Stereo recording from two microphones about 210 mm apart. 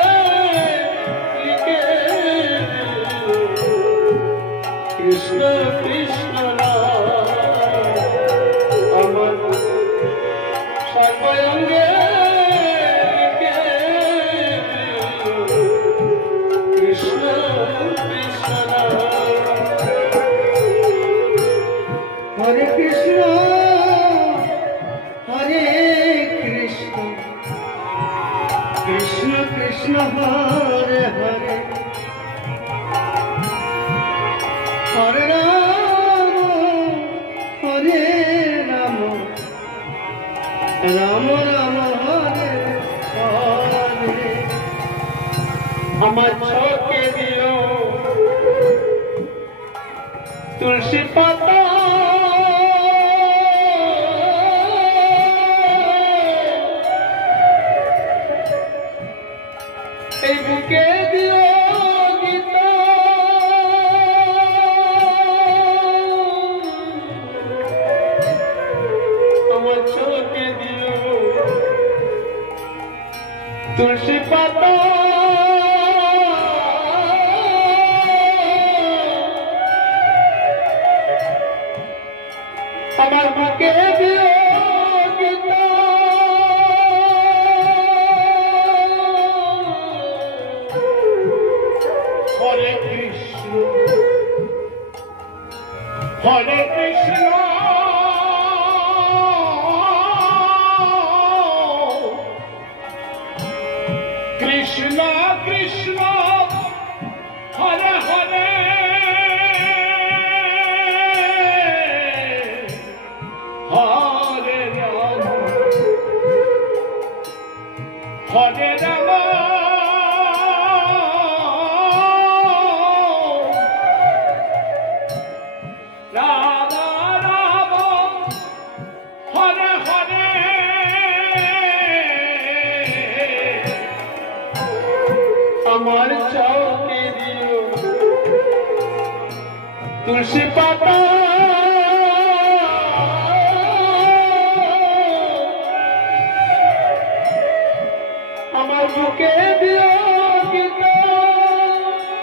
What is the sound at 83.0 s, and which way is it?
Music, 35° right (ahead or behind).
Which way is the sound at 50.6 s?
35° right (ahead or behind).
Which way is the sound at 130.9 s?
35° right (ahead or behind).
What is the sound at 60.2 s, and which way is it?
Music, 35° right (ahead or behind).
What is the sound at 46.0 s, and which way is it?
Music, 35° right (ahead or behind).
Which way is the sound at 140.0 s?
35° right (ahead or behind).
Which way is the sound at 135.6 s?
35° right (ahead or behind).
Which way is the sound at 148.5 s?
35° right (ahead or behind).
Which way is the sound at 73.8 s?
35° right (ahead or behind).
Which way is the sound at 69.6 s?
35° right (ahead or behind).